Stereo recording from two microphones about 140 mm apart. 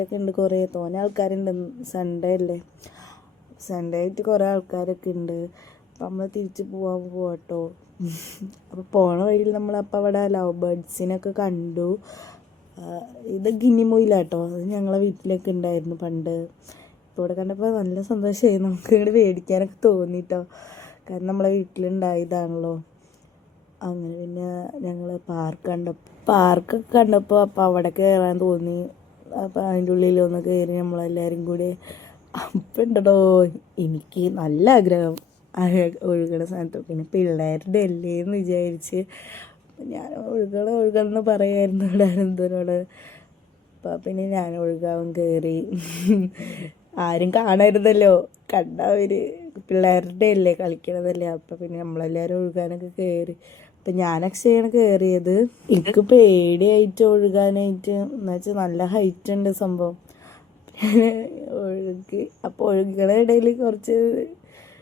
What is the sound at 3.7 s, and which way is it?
A woman's voice, 25° left (ahead or behind).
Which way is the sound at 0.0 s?
25° left (ahead or behind).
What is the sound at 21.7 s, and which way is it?
Speech, 20° left (ahead or behind).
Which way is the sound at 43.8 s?
15° left (ahead or behind).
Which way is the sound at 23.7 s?
25° left (ahead or behind).